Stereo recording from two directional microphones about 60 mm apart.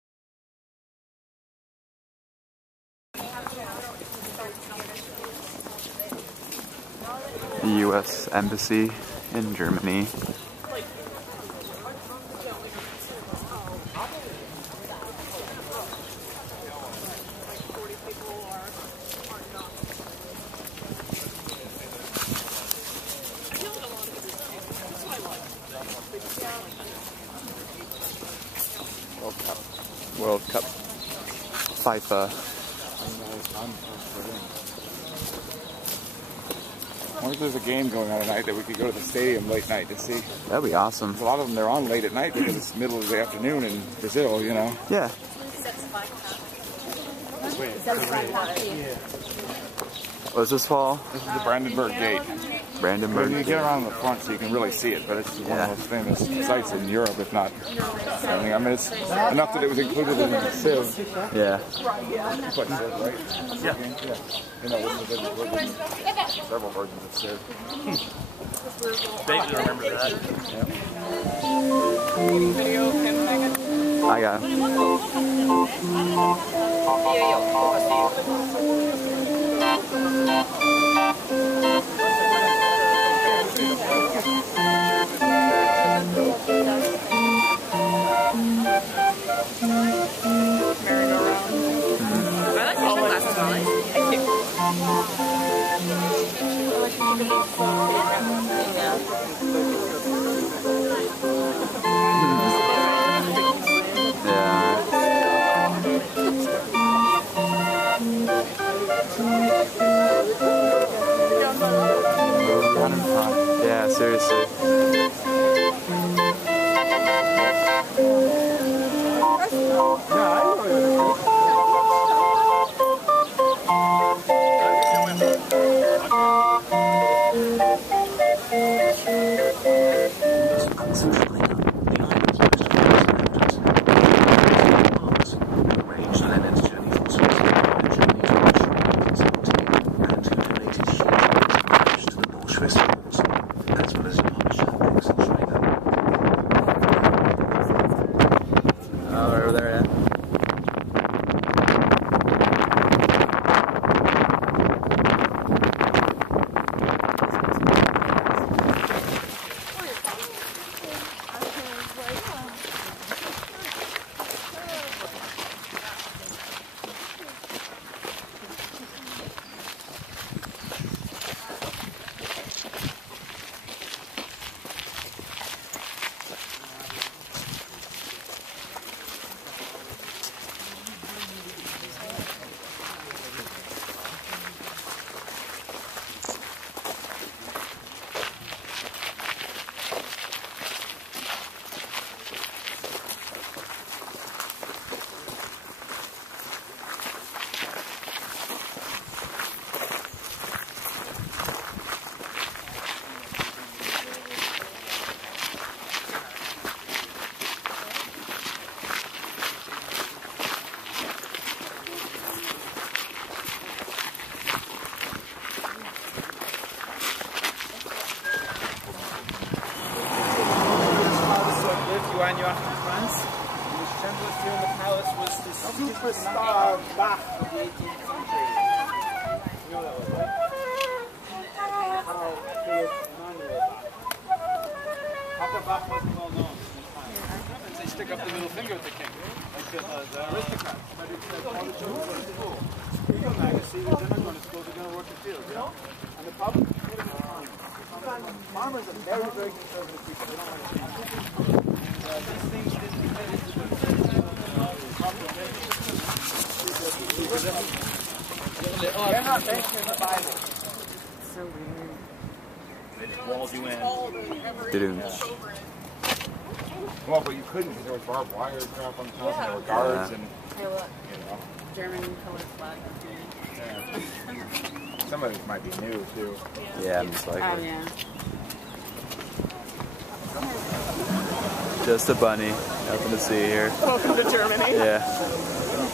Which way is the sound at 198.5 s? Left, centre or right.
Right.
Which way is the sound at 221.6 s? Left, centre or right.
Left.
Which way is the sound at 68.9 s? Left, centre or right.
Left.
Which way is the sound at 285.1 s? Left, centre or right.
Right.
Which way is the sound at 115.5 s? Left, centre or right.
Centre.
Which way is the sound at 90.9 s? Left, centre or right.
Left.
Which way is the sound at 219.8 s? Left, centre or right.
Left.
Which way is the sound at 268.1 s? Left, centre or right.
Centre.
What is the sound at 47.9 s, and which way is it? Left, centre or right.
Speech, left.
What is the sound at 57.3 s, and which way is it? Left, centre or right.
Speech, right.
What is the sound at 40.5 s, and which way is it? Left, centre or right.
Speech, right.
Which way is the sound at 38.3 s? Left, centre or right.
Right.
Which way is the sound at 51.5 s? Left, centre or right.
Right.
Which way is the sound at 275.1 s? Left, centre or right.
Left.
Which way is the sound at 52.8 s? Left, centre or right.
Right.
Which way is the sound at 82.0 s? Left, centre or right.
Centre.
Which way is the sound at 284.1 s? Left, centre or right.
Left.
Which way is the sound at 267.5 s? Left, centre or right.
Right.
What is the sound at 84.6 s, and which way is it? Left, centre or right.
Organ, centre.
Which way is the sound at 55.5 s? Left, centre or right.
Right.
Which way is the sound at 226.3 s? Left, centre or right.
Left.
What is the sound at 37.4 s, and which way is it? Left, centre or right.
Speech, right.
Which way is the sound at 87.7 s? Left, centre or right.
Centre.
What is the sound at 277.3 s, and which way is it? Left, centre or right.
Speech, left.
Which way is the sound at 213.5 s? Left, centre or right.
Centre.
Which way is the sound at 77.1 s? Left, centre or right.
Centre.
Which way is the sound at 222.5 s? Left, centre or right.
Right.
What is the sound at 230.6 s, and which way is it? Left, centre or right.
Wind instrument, centre.